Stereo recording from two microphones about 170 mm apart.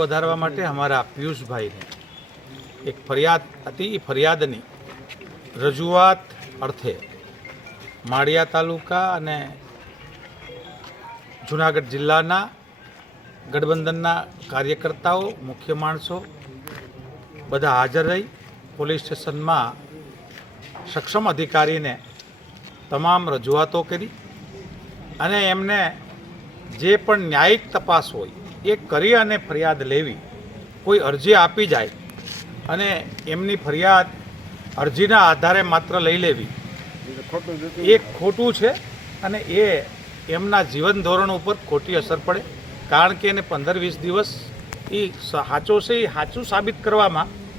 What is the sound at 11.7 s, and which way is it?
Speech, 5° left (ahead or behind).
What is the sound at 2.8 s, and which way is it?
Speech, centre (ahead or behind).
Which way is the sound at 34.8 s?
25° right (ahead or behind).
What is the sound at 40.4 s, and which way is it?
Speech, 20° right (ahead or behind).